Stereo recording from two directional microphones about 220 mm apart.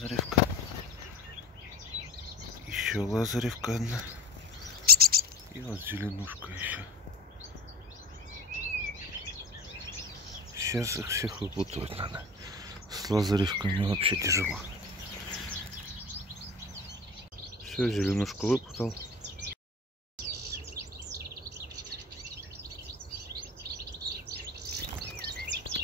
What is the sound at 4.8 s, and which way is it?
Bird, 45° right (ahead or behind).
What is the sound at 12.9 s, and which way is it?
Speech, 15° right (ahead or behind).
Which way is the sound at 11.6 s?
25° right (ahead or behind).